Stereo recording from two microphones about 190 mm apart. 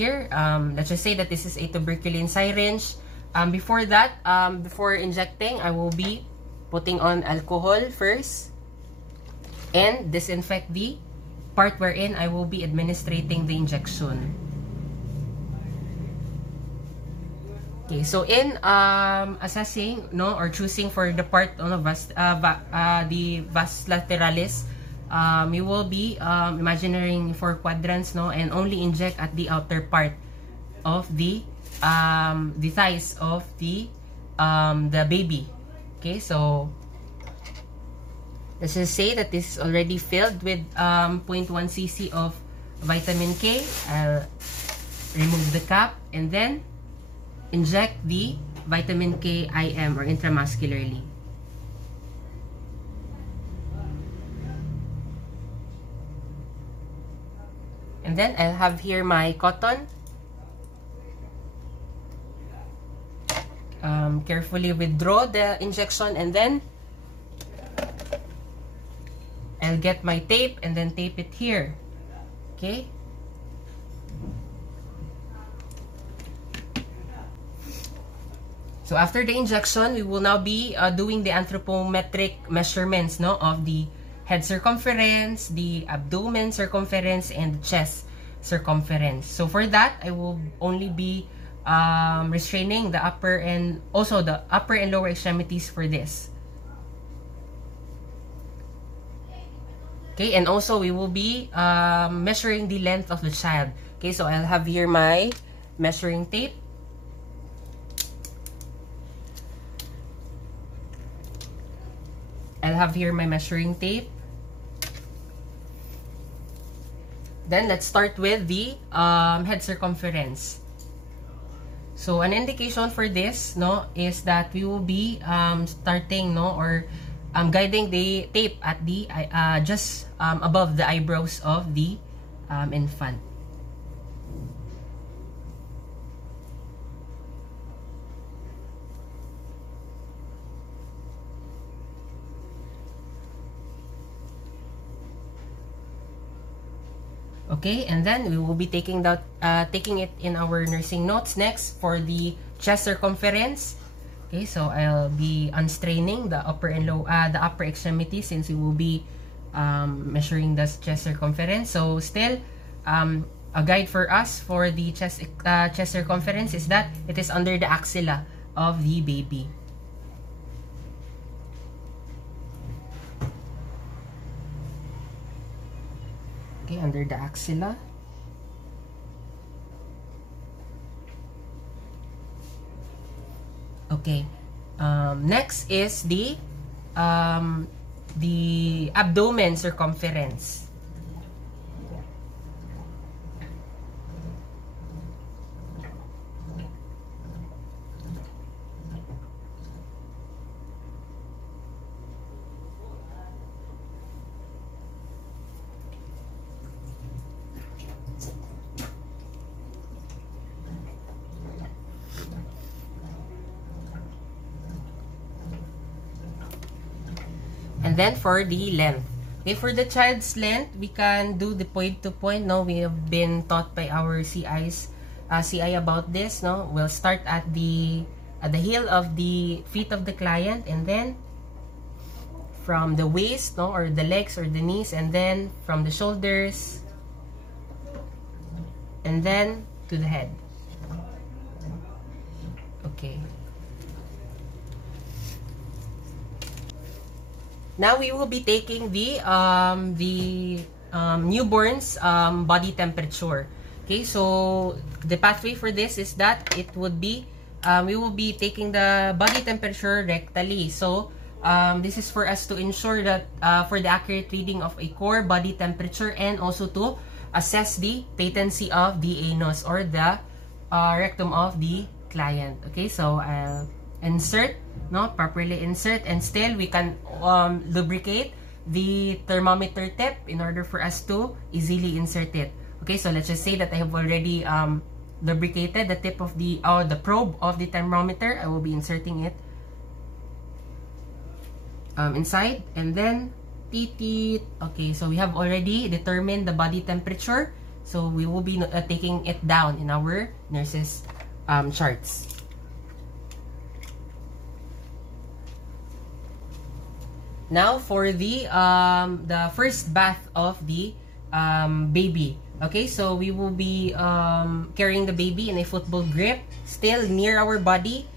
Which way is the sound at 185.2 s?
5° left (ahead or behind).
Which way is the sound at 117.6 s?
10° left (ahead or behind).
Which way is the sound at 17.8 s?
10° left (ahead or behind).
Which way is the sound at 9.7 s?
10° left (ahead or behind).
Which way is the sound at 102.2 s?
5° left (ahead or behind).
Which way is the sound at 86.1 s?
5° left (ahead or behind).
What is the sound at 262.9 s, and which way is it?
A woman's voice, 10° left (ahead or behind).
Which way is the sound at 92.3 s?
10° left (ahead or behind).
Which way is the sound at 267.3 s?
10° left (ahead or behind).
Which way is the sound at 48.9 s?
50° right (ahead or behind).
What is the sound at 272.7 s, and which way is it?
Speech, 10° left (ahead or behind).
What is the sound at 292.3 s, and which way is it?
Speech, 10° left (ahead or behind).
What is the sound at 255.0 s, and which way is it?
A woman's voice, centre (ahead or behind).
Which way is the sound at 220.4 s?
Centre (ahead or behind).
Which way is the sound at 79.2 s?
Centre (ahead or behind).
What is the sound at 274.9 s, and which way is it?
Speech, 10° left (ahead or behind).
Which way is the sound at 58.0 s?
10° left (ahead or behind).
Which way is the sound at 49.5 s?
5° left (ahead or behind).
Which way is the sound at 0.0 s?
10° left (ahead or behind).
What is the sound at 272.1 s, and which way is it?
A woman's voice, 10° left (ahead or behind).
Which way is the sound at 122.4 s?
5° left (ahead or behind).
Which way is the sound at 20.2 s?
5° left (ahead or behind).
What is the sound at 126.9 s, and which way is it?
A man's voice, centre (ahead or behind).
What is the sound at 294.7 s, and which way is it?
Speech, 10° left (ahead or behind).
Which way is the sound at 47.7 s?
10° left (ahead or behind).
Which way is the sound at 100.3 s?
5° left (ahead or behind).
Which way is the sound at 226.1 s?
10° left (ahead or behind).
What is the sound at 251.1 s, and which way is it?
A woman's voice, 5° left (ahead or behind).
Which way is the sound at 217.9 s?
5° left (ahead or behind).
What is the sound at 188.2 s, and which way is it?
A woman's voice, centre (ahead or behind).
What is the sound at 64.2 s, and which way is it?
Speech, 10° left (ahead or behind).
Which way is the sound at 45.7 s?
5° left (ahead or behind).